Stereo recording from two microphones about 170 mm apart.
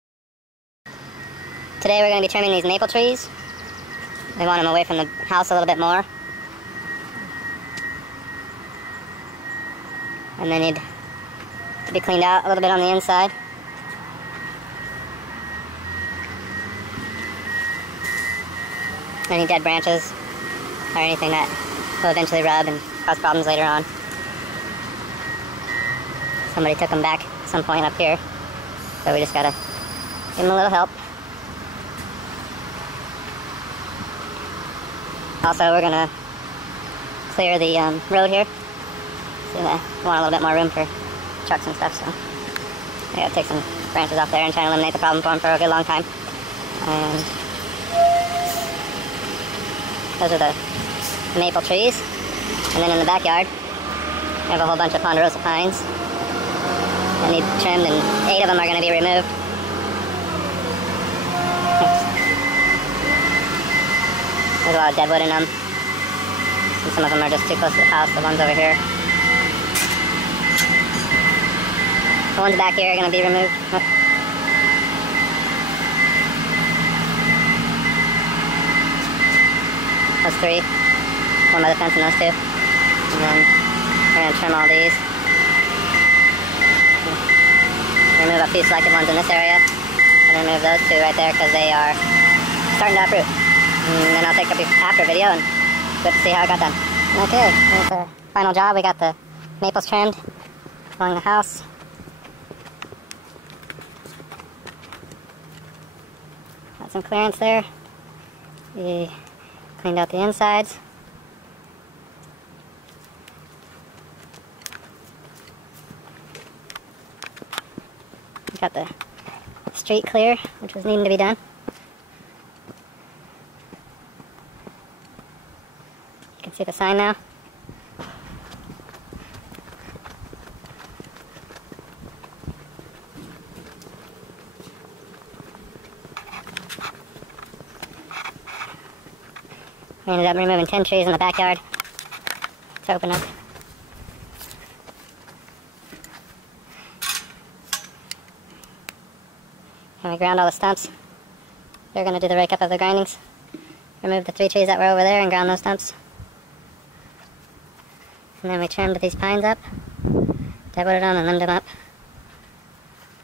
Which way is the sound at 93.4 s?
5° right (ahead or behind).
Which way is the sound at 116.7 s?
15° right (ahead or behind).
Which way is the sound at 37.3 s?
5° right (ahead or behind).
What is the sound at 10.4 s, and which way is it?
A woman's voice, 5° right (ahead or behind).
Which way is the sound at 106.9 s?
10° right (ahead or behind).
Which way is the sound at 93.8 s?
20° right (ahead or behind).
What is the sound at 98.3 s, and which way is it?
Speech, 5° right (ahead or behind).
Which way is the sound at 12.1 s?
5° right (ahead or behind).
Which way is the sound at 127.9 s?
10° right (ahead or behind).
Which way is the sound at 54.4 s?
10° right (ahead or behind).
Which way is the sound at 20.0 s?
20° right (ahead or behind).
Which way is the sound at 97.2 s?
5° right (ahead or behind).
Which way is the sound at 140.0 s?
10° right (ahead or behind).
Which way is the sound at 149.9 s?
10° right (ahead or behind).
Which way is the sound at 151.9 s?
5° right (ahead or behind).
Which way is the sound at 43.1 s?
10° right (ahead or behind).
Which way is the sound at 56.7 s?
25° right (ahead or behind).